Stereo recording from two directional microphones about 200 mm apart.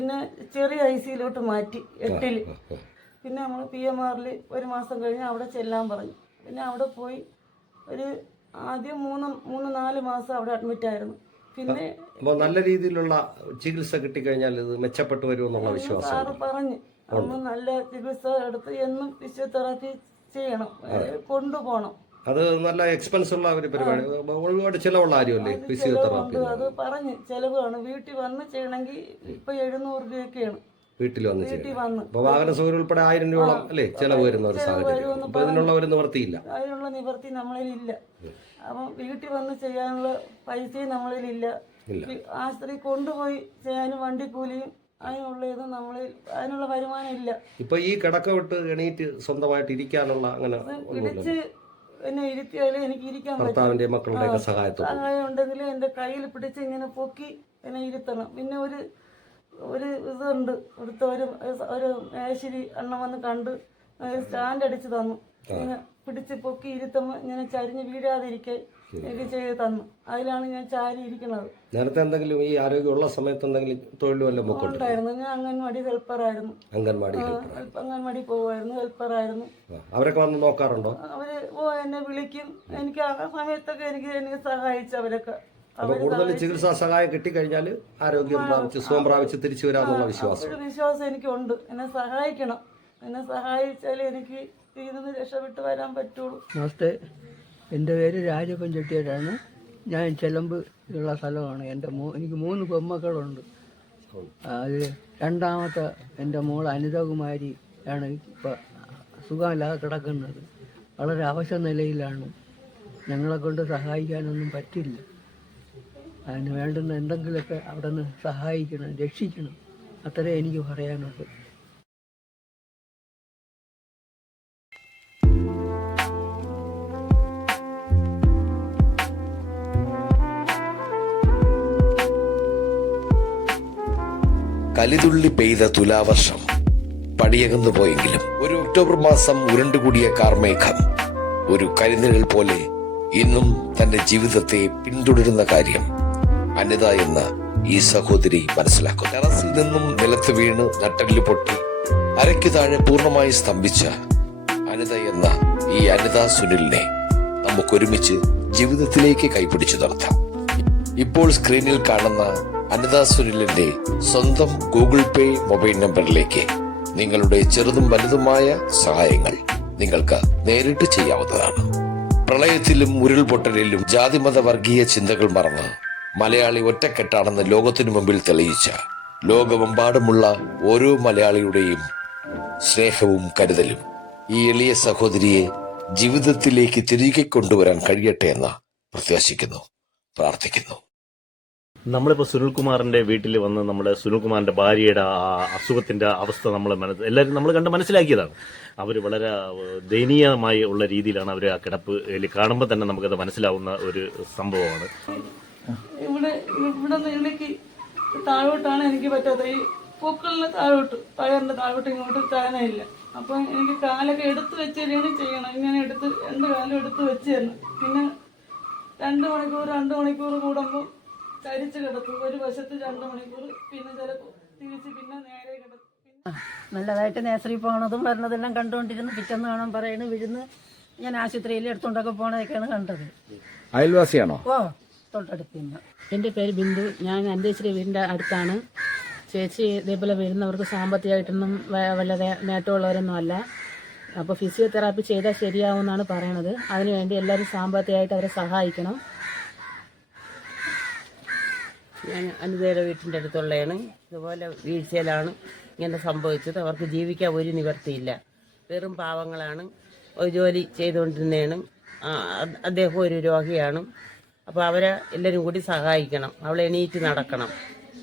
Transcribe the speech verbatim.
പിന്നെ ചെറിയ ഐ സിയിലോട്ട് മാറ്റി എട്ടിൽ. പിന്നെ നമ്മൾ പി എം ആറിൽ ഒരു മാസം കഴിഞ്ഞ് അവിടെ ചെല്ലാൻ പറഞ്ഞു. പിന്നെ അവിടെ പോയി ഒരു ആദ്യം മൂന്ന് മൂന്ന് നാല് മാസം അവിടെ അഡ്മിറ്റ് ആയിരുന്നു. പിന്നെ നല്ല രീതിയിലുള്ള ചികിത്സ കിട്ടിക്കഴിഞ്ഞാൽ ഇത് മെച്ചപ്പെട്ടു വരുമെന്നുള്ള വിശ്വാസം സാറ് പറഞ്ഞു. അന്ന് നല്ല ചികിത്സ എടുത്ത് എന്നും ഫിസിയോതെറാപ്പി ചെയ്യണം, കൊണ്ടുപോകണം. അത് നല്ല എക്സ്പെൻസ് ഉള്ള ഒരു പരിപാടി, ഒരുപാട് ചിലവുള്ള കാര്യമല്ലേ ഫിസിയോതെറാപ്പി. അത് പറഞ്ഞ് ചിലവാണ്. വീട്ടിൽ വന്ന് ചെയ്യണമെങ്കിൽ ഇപ്പൊ എഴുന്നൂറ് രൂപയൊക്കെയാണ് വീട്ടിൽ വന്ന് വീട്ടിൽ വന്ന് അപ്പൊ വാഹന സൗകര്യം ഉൾപ്പെടെ ആയിരം രൂപയോളം അല്ലേ ചിലവ് വരുന്ന ഒരു സാഹചര്യം. അപ്പൊ ഇതിനുള്ള ഒരു നിവൃത്തിയില്ല, അതിനുള്ള നിവൃത്തി നമ്മളിലില്ല. അപ്പം വീട്ടിൽ വന്ന് ചെയ്യാനുള്ള പൈസയും നമ്മളിലില്ല. ആശുപത്രി കൊണ്ടുപോയി ചെയ്യാനും വണ്ടി കൂലിയും അതിനുള്ള ഇത് നമ്മളിൽ അതിനുള്ള വരുമാനം ഇല്ല. ഇപ്പൊ ഈ കിടക്ക വിട്ട് എണീറ്റ് സ്വന്തമായിട്ട് ഇരിക്കാനുള്ള അങ്ങനെ പിടിച്ച് എന്നെ ഇരുത്തിയാലേ എനിക്ക് ഇരിക്കാൻ ഭർത്താവിന്റെ മക്കളുടെ സഹായം ഉണ്ടെങ്കിൽ എന്റെ കയ്യിൽ പിടിച്ച് ഇങ്ങനെ പൊക്കി എന്നെ ഇരുത്തണം. പിന്നെ ഒരു ഒരു ഇതുണ്ട്, ഇവിടുത്തെ ഒരു ഒരു മേശിരി അണ്ണൻ വന്ന് കണ്ട് സ്റ്റാൻഡ് അടിച്ച് തന്നു. ഇങ്ങനെ പിടിച്ച് പൊക്കി ഇരുത്തുമ്പോൾ ഇങ്ങനെ ചരിഞ്ഞ് വീഴാതിരിക്കെ എനിക്ക് ചെയ്ത് തന്നു. അതിലാണ് ഞാൻ ചാരി ഇരിക്കുന്നത്. നേരത്തെ എന്തെങ്കിലും ഈ ആരോഗ്യമുള്ള സമയത്ത് എന്തെങ്കിലും തൊഴിൽ വല്ലതും ഉണ്ടായിരുന്നു? ഞാൻ അംഗൻവാടി ഹെൽപ്പറായിരുന്നു. അംഗൻവാടി അംഗൻവാടി പോകുമായിരുന്നു, ഹെൽപ്പറായിരുന്നു. അവരൊക്കെ വന്ന് നോക്കാറുണ്ടോ? അവര് ഓ എന്നെ വിളിക്കും. എനിക്ക് ആ സമയത്തൊക്കെ എനിക്ക് എനിക്ക് സഹായിച്ചു അവരൊക്കെ. അപ്പൊ കൂടുതൽ ചികിത്സാ സഹായം കിട്ടിക്കഴിഞ്ഞാൽ ആരോഗ്യം പ്രാപിച്ച് സുഖം പ്രാപിച്ച് തിരിച്ചു വരാമെന്നുള്ള വിശ്വാസം വിശ്വാസം എനിക്കുണ്ട്. എന്നെ സഹായിക്കണം, എന്നെ സഹായിച്ചാലേ എനിക്ക് ഇതിന്ന് രക്ഷപ്പെട്ട് വരാൻ പറ്റുള്ളൂ. നമസ്തേ, എൻ്റെ പേര് രാജപ്പൻ ചെട്ടിയാരാണ്. ഞാൻ ചെലമ്പ് ഉള്ള സ്ഥലമാണ്. എൻ്റെ മോ എനിക്ക് മൂന്ന് പെൺമക്കളുണ്ട്. അത് രണ്ടാമത്തെ എൻ്റെ മോൾ അനിതകുമാരി ആണ് ഇപ്പം സുഖമില്ലാതെ കിടക്കുന്നത്. വളരെ അവശ നിലയിലാണ്. ഞങ്ങളെ കൊണ്ട് സഹായിക്കാനൊന്നും പറ്റില്ല. അതിന് വേണ്ടുന്ന എന്തെങ്കിലുമൊക്കെ അവിടെ നിന്ന് സഹായിക്കണം, രക്ഷിക്കണം. അത്രേ എനിക്ക് പറയാനുള്ളൂ. കലിതുള്ളി പെയ്ത തുലാവർഷം പടിയകന്നു പോയെങ്കിലും ഒരു ഒക്ടോബർ മാസം ഉരുണ്ടുകൂടിയ കാർമേഘം ഒരു കരിനിഴൽ പോലെ ഇന്നും തന്റെ ജീവിതത്തെ പിന്തുടരുന്ന കാര്യം അനിത എന്ന ഈ സഹോദരി മനസ്സിലാക്കും. ടെറസിൽ നിന്നും നിലത്ത് വീണ് നട്ടെല്ല് പൊട്ടി അരയ്ക്ക് താഴെ പൂർണ്ണമായി സ്തംഭിച്ച അനിത എന്ന ഈ അനിത സുനിലിനെ നമുക്കൊരുമിച്ച് ജീവിതത്തിലേക്ക് കൈപിടിച്ചു നടത്താം. ഇപ്പോൾ സ്ക്രീനിൽ കാണുന്ന അനിത സുനിലിന്റെ സ്വന്തം ഗൂഗിൾ പേ മൊബൈൽ നമ്പറിലേക്ക് നിങ്ങളുടെ ചെറുതും വലുതുമായ സഹായങ്ങൾ നിങ്ങൾക്ക് നേരിട്ട് ചെയ്യാവുന്നതാണ്. പ്രളയത്തിലും ഉരുൾപൊട്ടലിലും ജാതിമത വർഗീയ ചിന്തകൾ മറന്ന് മലയാളി ഒറ്റക്കെട്ടാണെന്ന് ലോകത്തിനു മുമ്പിൽ തെളിയിച്ച ലോകമെമ്പാടുമുള്ള ഓരോ മലയാളിയുടെയും സ്നേഹവും കരുതലും ഈ എളിയ സഹോദരിയെ ജീവിതത്തിലേക്ക് തിരികെ കൊണ്ടുവരാൻ കഴിയട്ടെ എന്ന് പ്രത്യാശിക്കുന്നു, പ്രാർത്ഥിക്കുന്നു. നമ്മളിപ്പോൾ സുനിൽകുമാറിന്റെ വീട്ടിൽ വന്ന് നമ്മുടെ സുനിൽകുമാറിന്റെ ഭാര്യയുടെ ആ അസുഖത്തിന്റെ അവസ്ഥ നമ്മൾ എല്ലാവരും നമ്മൾ കണ്ട് മനസ്സിലാക്കിയതാണ്. അവർ വളരെ ദയനീയമായി ഉള്ള രീതിയിലാണ് അവർ ആ കിടപ്പ് കാണുമ്പോൾ തന്നെ നമുക്കത് മനസ്സിലാവുന്ന ഒരു സംഭവമാണ്. ഇവിടെ ഇവിടെ എനിക്ക് താഴോട്ടാണ് എനിക്ക് പറ്റാത്തത്. ഈ പൂക്കളിന് താഴോട്ട് പയറിന്റെ താഴോട്ട് ഇങ്ങോട്ട് ചാനയില്ല. അപ്പം എനിക്ക് കാലൊക്കെ എടുത്ത് വെച്ച് തരികയാണ് ചെയ്യണം. ഇങ്ങനെ എടുത്ത് രണ്ട് കാലം എടുത്ത് വെച്ച് തരണം. പിന്നെ രണ്ട് മണിക്കൂർ രണ്ട് മണിക്കൂർ കൂടുമ്പോൾ ചരിച്ച് കിടക്കും. ഒരു വശത്ത് രണ്ട് മണിക്കൂർ, പിന്നെ ചിലപ്പോൾ തിരിച്ച് പിന്നെ നേരെ കിടക്കും. നല്ലതായിട്ട് നേഴ്സറി പോകണതും വരുന്നതെല്ലാം കണ്ടുകൊണ്ടിരുന്നു. പിറ്റേന്ന് കാണാൻ പറയുന്നു വിഴുന്ന് ഞാൻ ആശുപത്രിയിൽ എടുത്തുകൊണ്ടൊക്കെ പോണതൊക്കെയാണ് കണ്ടത്. അയൽവാസിയാണോ? ഓ, തൊട്ടടുത്ത് തന്നെ. എൻ്റെ പേര് ബിന്ദു. ഞാൻ അന്തേശ്വരി വീടിൻ്റെ അടുത്താണ്. ചേച്ചി ഇതേപോലെ വരുന്നവർക്ക് സാമ്പത്തികമായിട്ടൊന്നും വല്ലതെ നേട്ടമുള്ളവരൊന്നും അല്ല. അപ്പോൾ ഫിസിയോതെറാപ്പി ചെയ്താൽ ശരിയാവുമെന്നാണ് പറയണത്. അതിനുവേണ്ടി എല്ലാവരും സാമ്പത്തികമായിട്ട് അവരെ സഹായിക്കണം. ഞാൻ അനിതയുടെ വീട്ടിൻ്റെ അടുത്തുള്ളതാണ്. ഇതുപോലെ വീഴ്ചയിലാണ് ഇങ്ങനെ സംഭവിച്ചത്. അവർക്ക് ജീവിക്കാൻ ഒരു നിവർത്തിയില്ല. വെറും പാവങ്ങളാണ്. ഒരു ജോലി ചെയ്തുകൊണ്ടിരുന്നതാണ്. അദ്ദേഹം ഒരു രോഗിയാണ്. അപ്പോൾ അവരെ എല്ലാവരും കൂടി സഹായിക്കണം. അവളെ എണീറ്റ് നടക്കണം.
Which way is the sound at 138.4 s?
35° left (ahead or behind).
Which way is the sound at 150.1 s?
30° left (ahead or behind).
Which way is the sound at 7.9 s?
5° left (ahead or behind).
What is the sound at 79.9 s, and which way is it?
Speech, 50° right (ahead or behind).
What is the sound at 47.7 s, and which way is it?
Speech, 55° right (ahead or behind).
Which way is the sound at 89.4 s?
50° right (ahead or behind).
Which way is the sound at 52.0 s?
5° left (ahead or behind).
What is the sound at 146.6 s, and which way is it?
Music, 35° left (ahead or behind).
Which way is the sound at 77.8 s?
5° left (ahead or behind).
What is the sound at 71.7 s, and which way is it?
Speech, 50° right (ahead or behind).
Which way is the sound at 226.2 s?
Centre (ahead or behind).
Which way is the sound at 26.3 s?
5° left (ahead or behind).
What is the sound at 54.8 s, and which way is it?
A woman's voice, 5° left (ahead or behind).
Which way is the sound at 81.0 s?
5° left (ahead or behind).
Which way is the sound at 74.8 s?
5° left (ahead or behind).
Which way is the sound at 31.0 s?
55° right (ahead or behind).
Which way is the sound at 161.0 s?
20° left (ahead or behind).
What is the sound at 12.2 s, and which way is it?
A man's voice, 50° right (ahead or behind).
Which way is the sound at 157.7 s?
30° left (ahead or behind).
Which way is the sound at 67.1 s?
5° left (ahead or behind).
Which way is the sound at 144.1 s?
25° left (ahead or behind).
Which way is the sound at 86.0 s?
50° right (ahead or behind).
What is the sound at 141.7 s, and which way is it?
Music, 35° left (ahead or behind).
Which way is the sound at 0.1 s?
5° left (ahead or behind).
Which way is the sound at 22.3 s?
50° right (ahead or behind).